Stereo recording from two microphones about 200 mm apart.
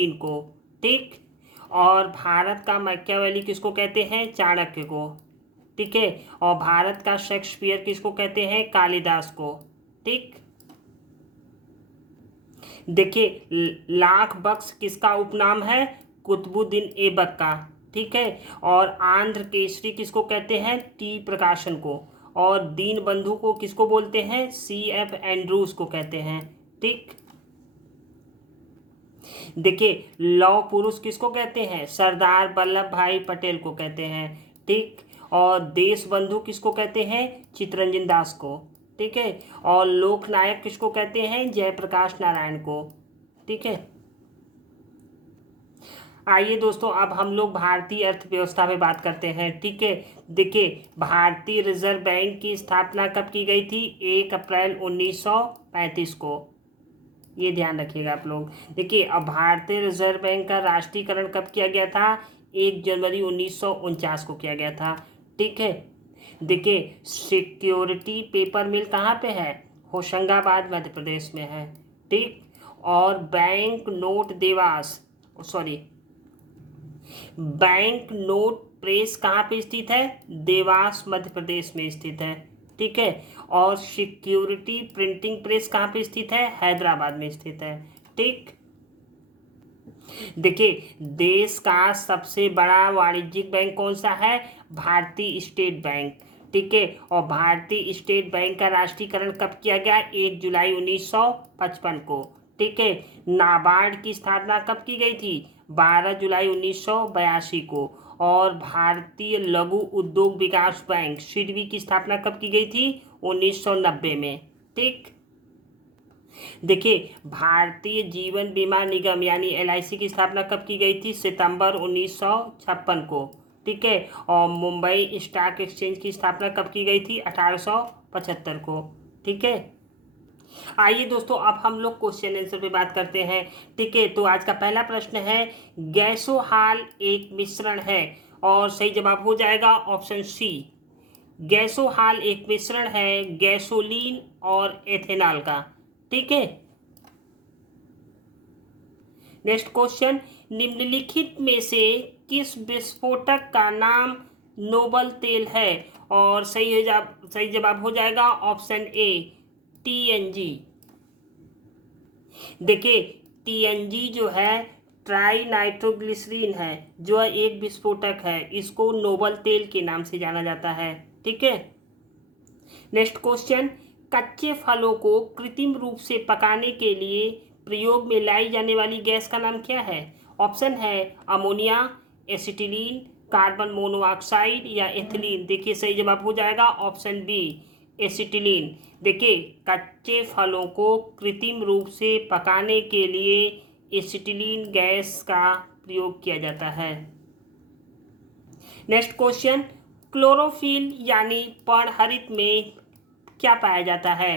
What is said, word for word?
इनको, ठीक। और भारत का मैकियावेली किसको कहते हैं? चाणक्य को, ठीक है। और भारत का शेक्सपियर किसको कहते हैं? कालिदास को, ठीक। देखिए, लाख बख्श किसका उपनाम है? कुतुबुद्दीन ऐबक का, ठीक है। और आंध्र केसरी किसको कहते हैं? टी प्रकाशन को। और दीन बंधु को किसको बोलते हैं? सी एफ एंड्रूज को कहते हैं, ठीक। देखिए, लौह पुरुष किसको कहते हैं? सरदार वल्लभ भाई पटेल को कहते हैं, ठीक। और देश बंधु किसको कहते हैं? चित्तरंजन दास को, ठीक है। और लोकनायक किसको कहते हैं? जयप्रकाश नारायण को, ठीक है। आइए दोस्तों, अब हम लोग भारतीय अर्थव्यवस्था पे बात करते हैं, ठीक है। देखिए, भारतीय रिजर्व बैंक की स्थापना कब की गई थी? एक अप्रैल उन्नीस सौ पैंतीस को, ये ध्यान रखिएगा आप लोग। देखिए, अब भारतीय रिजर्व बैंक का राष्ट्रीयकरण कब किया गया था? एक जनवरी उन्नीस सौ उनचास को किया गया था, ठीक है। देखिए, सिक्योरिटी पेपर मिल कहाँ पे है? होशंगाबाद मध्य प्रदेश में है, ठीक। और bank note Dewas sorry bank note press कहाँ पे स्थित है? देवास मध्य प्रदेश में स्थित है, ठीक है। और सिक्योरिटी प्रिंटिंग प्रेस कहाँ पे स्थित है? हैदराबाद में स्थित है, ठीक। देखिए, देश का सबसे बड़ा वाणिज्यिक बैंक कौन सा है? भारतीय स्टेट बैंक, ठीक है। और भारतीय स्टेट बैंक का राष्ट्रीयकरण कब किया गया? एक जुलाई उन्नीस सौ पचपन को, ठीक है। नाबार्ड की स्थापना कब की गई थी? बारह जुलाई उन्नीस सौ बयासी को। और भारतीय लघु उद्योग विकास बैंक सिडबी की स्थापना कब की गई थी? उन्नीस सौ नब्बे में, ठीक। देखिए, भारतीय जीवन बीमा निगम यानी एल आई सी की स्थापना कब की गई थी? सितंबर उन्नीस सौ छप्पन को, ठीक है। और मुंबई स्टॉक एक्सचेंज की स्थापना कब की गई थी? अठारह सौ पचहत्तर को, ठीक है। आइए दोस्तों, अब हम लोग क्वेश्चन आंसर पे बात करते हैं, ठीक है। तो आज का पहला प्रश्न है, गैसोहाल एक मिश्रण है, और सही जवाब हो जाएगा ऑप्शन सी। गैसोहाल एक मिश्रण है गैसोलीन और एथेनॉल का, ठीक है। नेक्स्ट क्वेश्चन, निम्नलिखित में से किस विस्फोटक का नाम नोबल तेल है? और सही जवाब सही जवाब हो जाएगा option A, T N G. देखिए, टी एन जी जो है ट्राई नाइट्रोग्लिसरीन है, जो एक विस्फोटक है, इसको नोबल तेल के नाम से जाना जाता है, ठीक है। नेक्स्ट क्वेश्चन, कच्चे फलों को कृत्रिम रूप से पकाने के लिए प्रयोग में लाई जाने वाली गैस का नाम क्या है? ऑप्शन है अमोनिया, एसिटिलीन, कार्बन मोनोऑक्साइड या एथिलीन। देखिए, सही जवाब हो जाएगा ऑप्शन बी, एसिटिलीन। देखिए, कच्चे फलों को कृत्रिम रूप से पकाने के लिए एसिटिलीन गैस का प्रयोग किया जाता है। नेक्स्ट क्वेश्चन, क्लोरोफिल यानी पर्णहरित में क्या पाया जाता है?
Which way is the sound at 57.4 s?
25° right (ahead or behind).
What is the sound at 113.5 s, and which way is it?
Speech, 25° right (ahead or behind).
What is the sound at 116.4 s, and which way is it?
Speech, 25° right (ahead or behind).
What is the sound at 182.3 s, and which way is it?
A woman's voice, 25° right (ahead or behind).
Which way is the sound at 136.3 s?
20° right (ahead or behind).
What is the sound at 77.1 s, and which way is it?
Speech, 25° right (ahead or behind).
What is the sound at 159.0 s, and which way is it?
Speech, 30° right (ahead or behind).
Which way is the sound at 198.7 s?
25° right (ahead or behind).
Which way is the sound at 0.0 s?
30° right (ahead or behind).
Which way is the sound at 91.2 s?
25° right (ahead or behind).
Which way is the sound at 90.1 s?
25° right (ahead or behind).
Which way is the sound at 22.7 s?
25° right (ahead or behind).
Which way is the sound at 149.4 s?
25° right (ahead or behind).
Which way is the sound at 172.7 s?
25° right (ahead or behind).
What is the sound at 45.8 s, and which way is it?
Speech, 25° right (ahead or behind).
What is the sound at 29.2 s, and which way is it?
Speech, 25° right (ahead or behind).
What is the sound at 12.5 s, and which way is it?
Speech, 25° right (ahead or behind).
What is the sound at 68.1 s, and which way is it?
Speech, 25° right (ahead or behind).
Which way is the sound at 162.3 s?
25° right (ahead or behind).